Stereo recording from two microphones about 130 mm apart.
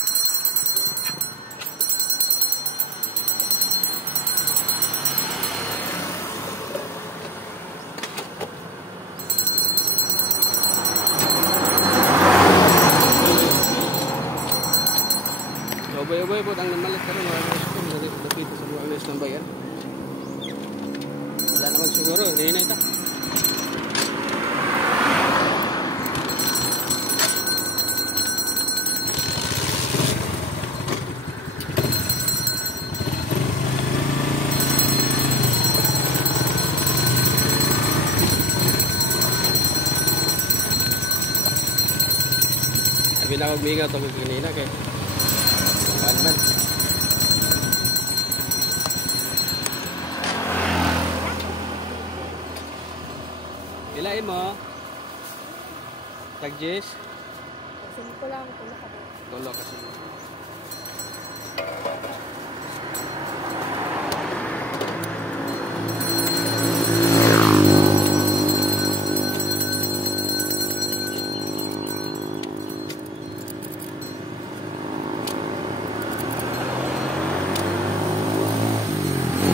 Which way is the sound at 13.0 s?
20° left (ahead or behind).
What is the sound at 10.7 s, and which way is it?
Vehicle, 25° right (ahead or behind).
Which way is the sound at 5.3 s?
Centre (ahead or behind).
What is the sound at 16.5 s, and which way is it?
Vehicle, 10° left (ahead or behind).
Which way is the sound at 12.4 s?
25° left (ahead or behind).